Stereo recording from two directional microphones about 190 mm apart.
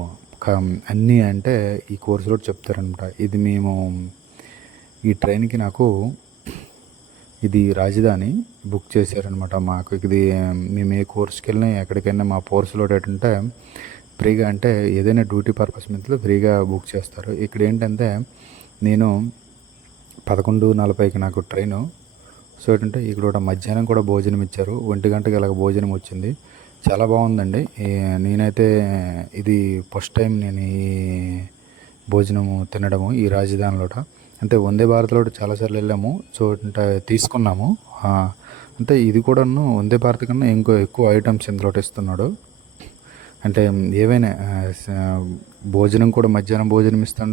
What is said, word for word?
అన్నీ అంటే ఈ కోర్సులో చెప్తారనమాట. ఇది మేము ఈ ట్రైన్కి నాకు ఇది రాజధాని బుక్ చేశారనమాట. మాకు ఇది మేము ఏ కోర్స్కి వెళ్ళినా ఎక్కడికైనా మా కోర్సులో ఏంటంటే ఫ్రీగా, అంటే ఏదైనా డ్యూటీ పర్పస్ మీద ఫ్రీగా బుక్ చేస్తారు. ఇక్కడ ఏంటంటే నేను పదకొండు నలభైకి నాకు ట్రైను. సో ఏంటంటే ఇక్కడ మధ్యాహ్నం కూడా భోజనం ఇచ్చారు. ఒంటి గంటకి అలాగ భోజనం వచ్చింది. చాలా బాగుందండి. నేనైతే ఇది ఫస్ట్ టైం నేను ఈ భోజనము తినడము ఈ రాజధానిలో. అంటే వందే భారత్లో చాలాసార్లు వెళ్ళాము. సో అంటే తీసుకున్నాము. అంటే ఇది కూడాను వందే భారత్ కన్నా ఇంకో ఎక్కువ ఐటమ్స్ ఇందులో ఇస్తున్నాడు. అంటే ఏవైనా భోజనం కూడా మధ్యాహ్నం భోజనం ఇస్తాడు.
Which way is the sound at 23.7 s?
45° right (ahead or behind).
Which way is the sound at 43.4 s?
50° right (ahead or behind).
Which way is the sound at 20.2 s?
45° right (ahead or behind).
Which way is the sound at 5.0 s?
45° right (ahead or behind).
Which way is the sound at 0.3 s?
50° right (ahead or behind).